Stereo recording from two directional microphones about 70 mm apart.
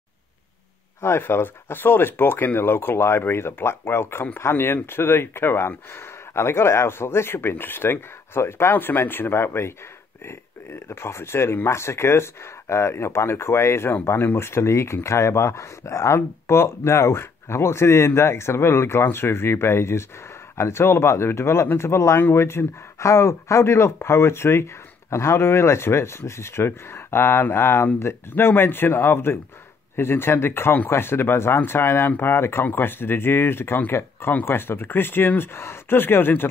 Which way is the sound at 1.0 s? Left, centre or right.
Left.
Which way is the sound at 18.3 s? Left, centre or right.
Left.